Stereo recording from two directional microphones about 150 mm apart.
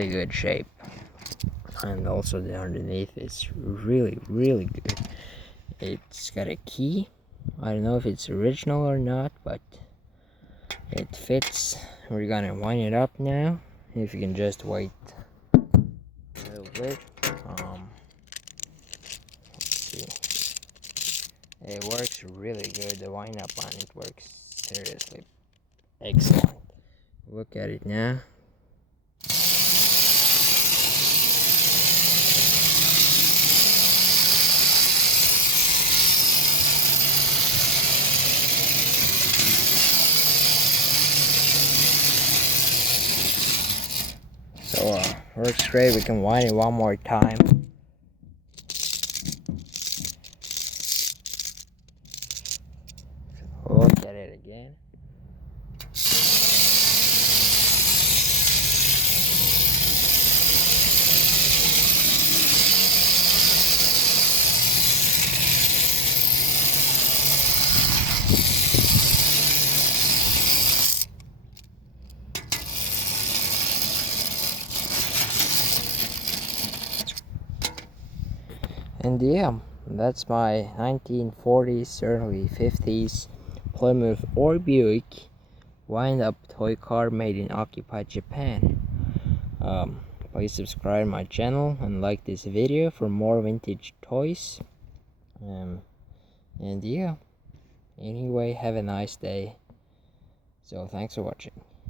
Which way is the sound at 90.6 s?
5° right (ahead or behind).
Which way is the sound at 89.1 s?
Centre (ahead or behind).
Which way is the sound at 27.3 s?
10° left (ahead or behind).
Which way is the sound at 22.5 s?
50° left (ahead or behind).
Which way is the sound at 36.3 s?
25° left (ahead or behind).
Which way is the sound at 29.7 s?
10° left (ahead or behind).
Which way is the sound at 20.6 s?
55° left (ahead or behind).